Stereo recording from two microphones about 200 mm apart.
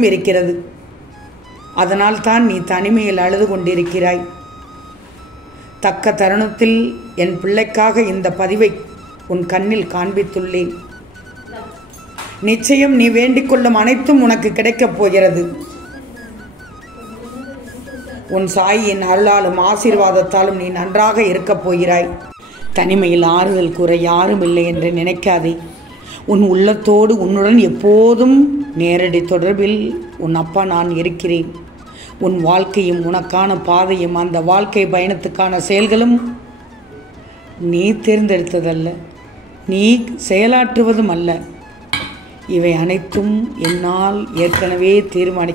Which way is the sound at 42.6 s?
40° right (ahead or behind).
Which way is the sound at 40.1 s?
35° right (ahead or behind).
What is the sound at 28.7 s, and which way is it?
A man's voice, 40° right (ahead or behind).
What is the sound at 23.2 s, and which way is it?
A man's voice, 30° right (ahead or behind).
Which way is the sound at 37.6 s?
45° right (ahead or behind).